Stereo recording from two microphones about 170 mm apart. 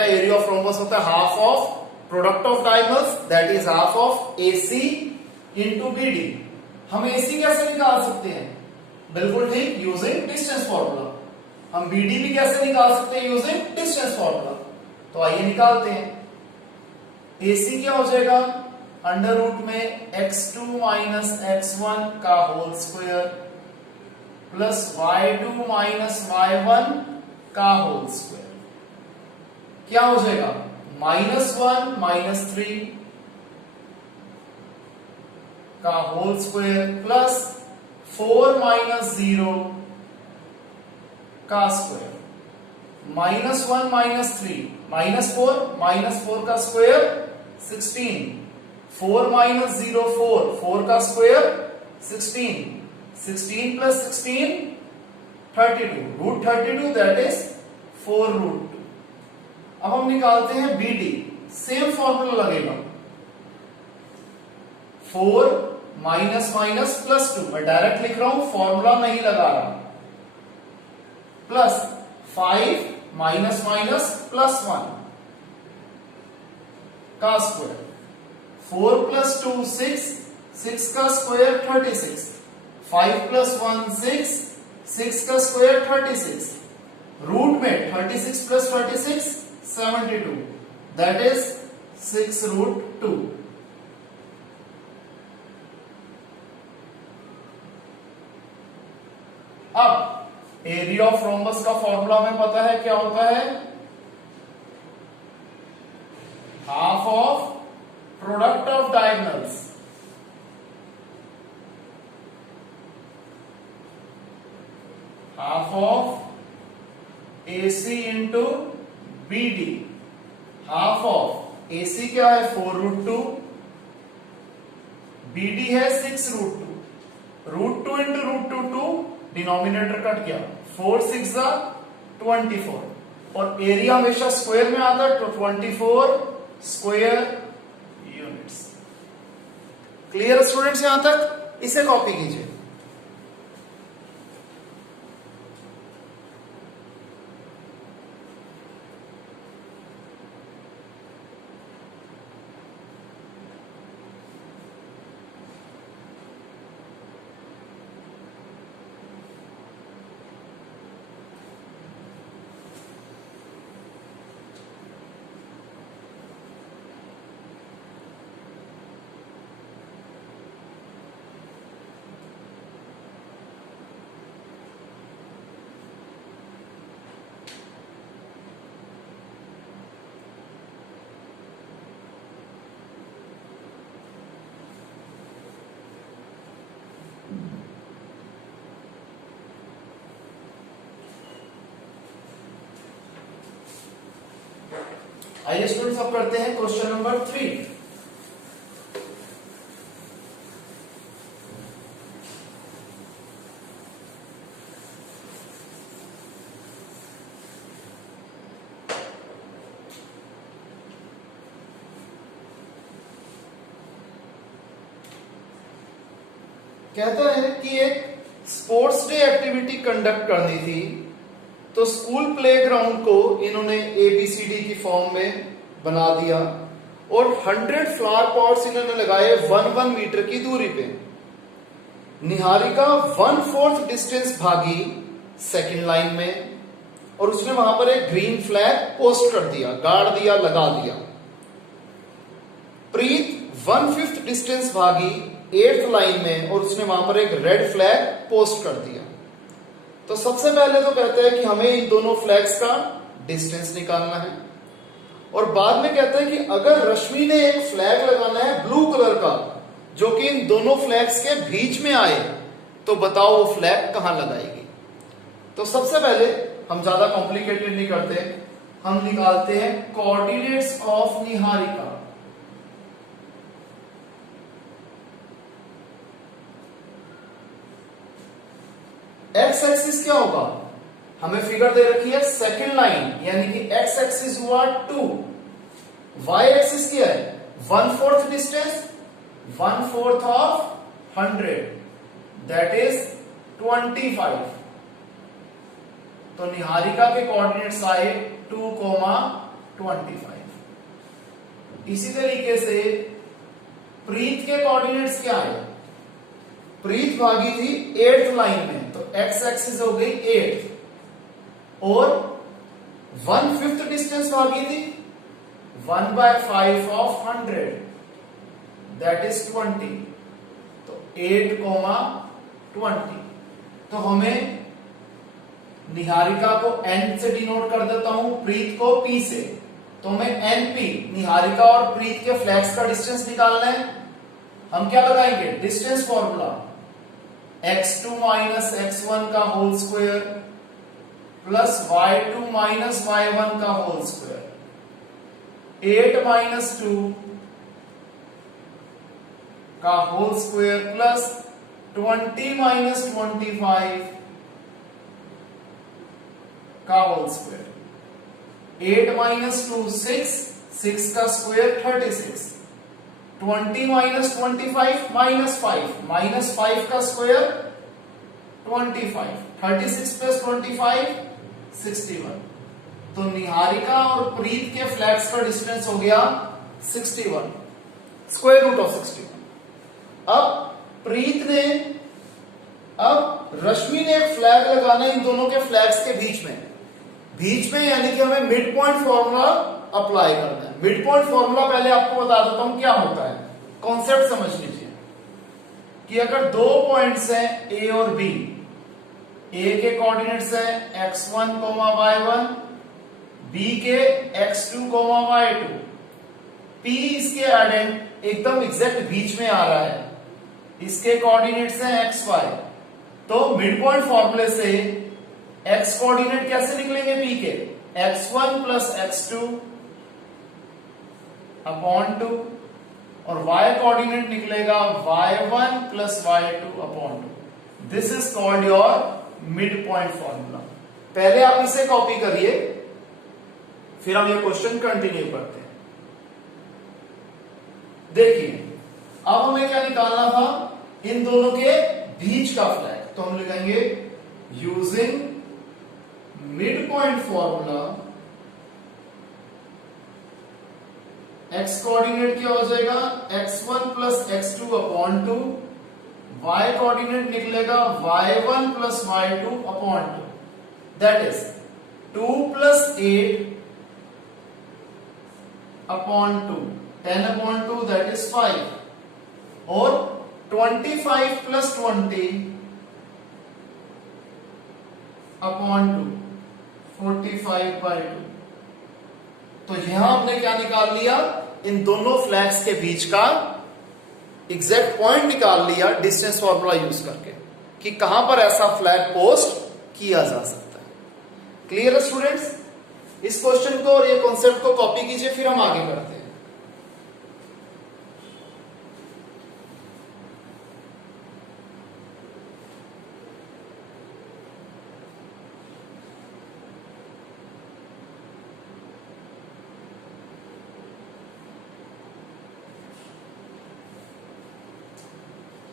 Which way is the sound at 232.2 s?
10° right (ahead or behind).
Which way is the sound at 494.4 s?
30° right (ahead or behind).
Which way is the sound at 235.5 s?
Centre (ahead or behind).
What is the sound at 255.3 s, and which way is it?
Speech, centre (ahead or behind).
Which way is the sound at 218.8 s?
5° left (ahead or behind).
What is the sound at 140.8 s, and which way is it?
Speech, centre (ahead or behind).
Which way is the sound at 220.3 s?
10° left (ahead or behind).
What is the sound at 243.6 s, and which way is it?
Speech, centre (ahead or behind).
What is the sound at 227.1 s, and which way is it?
A man's voice, 10° right (ahead or behind).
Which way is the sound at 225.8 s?
25° right (ahead or behind).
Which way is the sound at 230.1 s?
Centre (ahead or behind).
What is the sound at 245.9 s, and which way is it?
A man's voice, 10° right (ahead or behind).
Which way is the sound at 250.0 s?
5° right (ahead or behind).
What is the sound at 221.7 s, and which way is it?
Speech, 5° left (ahead or behind).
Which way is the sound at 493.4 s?
20° right (ahead or behind).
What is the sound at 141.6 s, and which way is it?
A woman's voice, 15° right (ahead or behind).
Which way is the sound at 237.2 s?
10° right (ahead or behind).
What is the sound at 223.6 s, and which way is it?
A man's voice, 15° right (ahead or behind).